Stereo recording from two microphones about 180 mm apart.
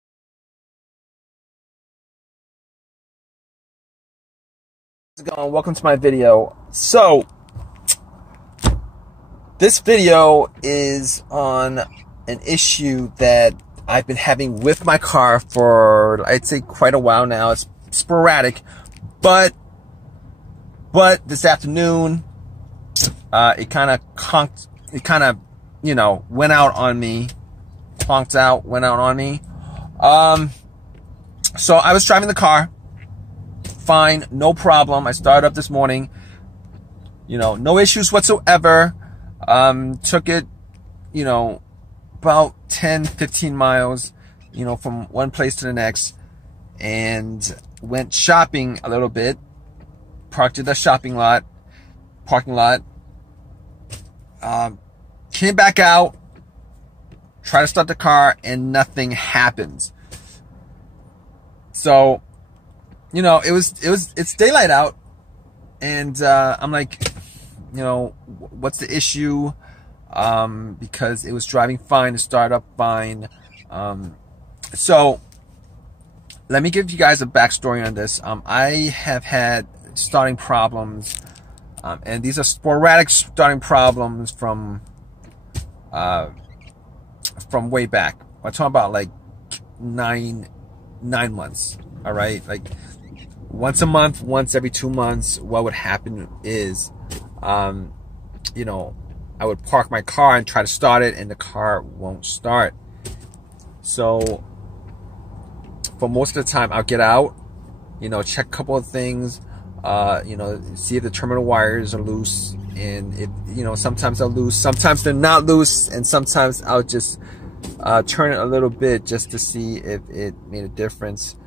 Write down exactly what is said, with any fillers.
How's it going? Welcome to my video. So, this video is on an issue that I've been having with my car for, I'd say, quite a while now. It's sporadic, but but this afternoon, uh, it kind of conked, it kind of, you know, went out on me, conked out, went out on me. Um, so I was driving the car, fine, no problem. I started up this morning, you know, no issues whatsoever. Um, took it, you know, about ten, fifteen miles, you know, from one place to the next, and went shopping a little bit, parked at the shopping lot, parking lot, um, came back out, tried to start the car, and nothing happens. So, you know, it was, it was, it's daylight out, and, uh, I'm like, you know, what's the issue? Um, because it was driving fine, it started up fine. Um, so let me give you guys a backstory on this. Um, I have had starting problems, um, and these are sporadic starting problems from, uh, from way back. I'm talking about like nine, nine months. All right. Like once a month, once every two months, what would happen is, um, you know, I would park my car and try to start it, and the car won't start. So for most of the time, I'll get out, you know, check a couple of things, uh, you know, see if the terminal wires are loose, and if, you know, sometimes they're loose, sometimes they're not loose, and sometimes I'll just uh, turn it a little bit just to see if it made a difference.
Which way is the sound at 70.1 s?
15° right (ahead or behind).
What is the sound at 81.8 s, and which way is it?
Speech, 10° right (ahead or behind).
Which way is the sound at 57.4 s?
10° right (ahead or behind).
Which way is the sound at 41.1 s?
10° right (ahead or behind).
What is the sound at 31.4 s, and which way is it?
Speech, 15° right (ahead or behind).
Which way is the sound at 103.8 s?
20° right (ahead or behind).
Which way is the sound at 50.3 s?
10° right (ahead or behind).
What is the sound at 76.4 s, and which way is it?
Speech, 10° right (ahead or behind).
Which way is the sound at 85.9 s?
10° right (ahead or behind).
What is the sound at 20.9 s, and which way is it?
Speech, 15° right (ahead or behind).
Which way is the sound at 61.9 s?
10° right (ahead or behind).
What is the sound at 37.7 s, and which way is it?
Speech, 15° right (ahead or behind).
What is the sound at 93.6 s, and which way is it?
Speech, 10° right (ahead or behind).